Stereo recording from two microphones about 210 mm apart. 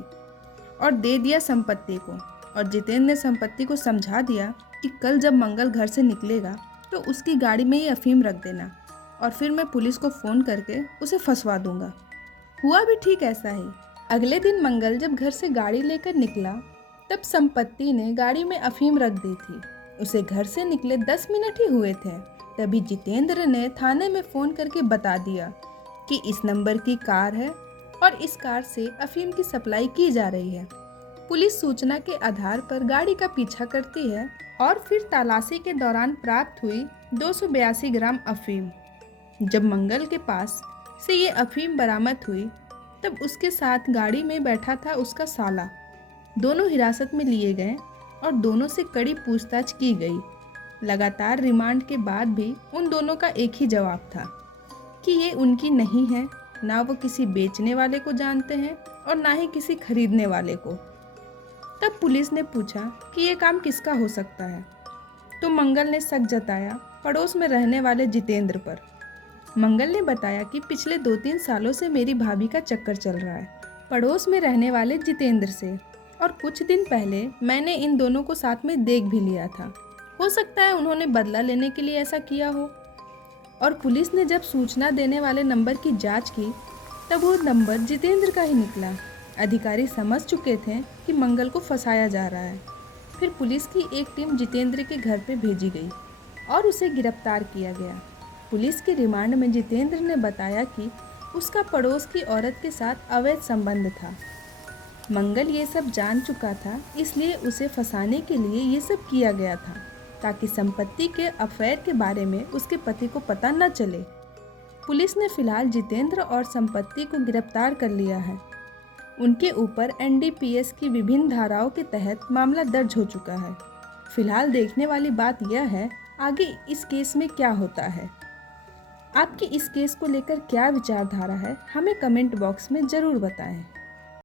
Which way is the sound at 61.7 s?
30° left (ahead or behind).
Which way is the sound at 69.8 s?
30° left (ahead or behind).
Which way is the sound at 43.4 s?
30° left (ahead or behind).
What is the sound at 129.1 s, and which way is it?
A woman's voice, 30° left (ahead or behind).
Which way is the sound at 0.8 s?
35° left (ahead or behind).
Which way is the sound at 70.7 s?
30° left (ahead or behind).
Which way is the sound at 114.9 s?
25° left (ahead or behind).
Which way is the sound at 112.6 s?
30° left (ahead or behind).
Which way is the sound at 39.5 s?
25° left (ahead or behind).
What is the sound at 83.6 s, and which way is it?
Speech, 30° left (ahead or behind).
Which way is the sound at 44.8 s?
25° left (ahead or behind).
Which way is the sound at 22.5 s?
25° left (ahead or behind).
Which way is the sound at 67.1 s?
30° left (ahead or behind).